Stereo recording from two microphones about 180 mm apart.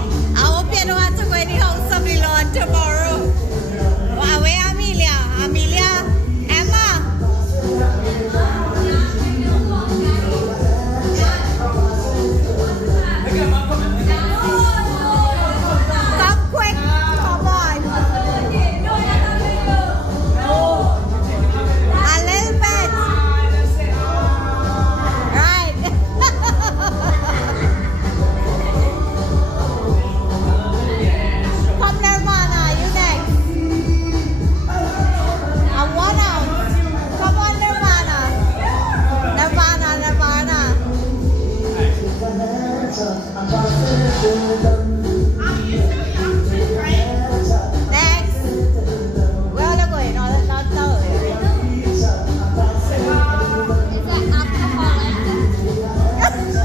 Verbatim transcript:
Aku piano aja kau ini house assembly lawn tomorrow. Wah, where Amelia? Amelia, Emma. Come quick, come on. A little bit. Right. Come, Nirvana, you next. A one ounce. Come on, Nirvana. Nirvana, Nirvana. Next. Where are they going? No, that's not so there. Is that alcoholic?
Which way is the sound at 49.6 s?
20° right (ahead or behind).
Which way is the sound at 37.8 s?
20° right (ahead or behind).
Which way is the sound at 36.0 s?
25° right (ahead or behind).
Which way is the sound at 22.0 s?
15° right (ahead or behind).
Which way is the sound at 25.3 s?
25° right (ahead or behind).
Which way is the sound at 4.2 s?
35° right (ahead or behind).